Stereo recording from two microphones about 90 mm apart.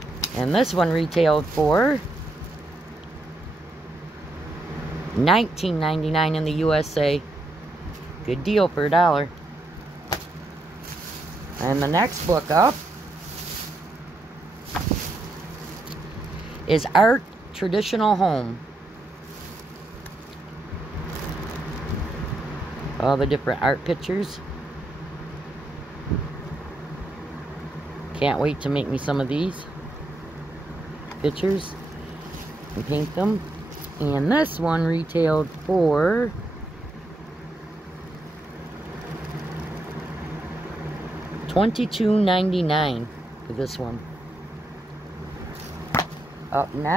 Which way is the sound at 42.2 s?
85° left.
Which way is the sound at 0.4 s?
Centre (ahead or behind).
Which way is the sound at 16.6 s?
5° right (ahead or behind).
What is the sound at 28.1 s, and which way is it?
Speech, 10° right (ahead or behind).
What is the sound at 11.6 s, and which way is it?
Speech, 35° right (ahead or behind).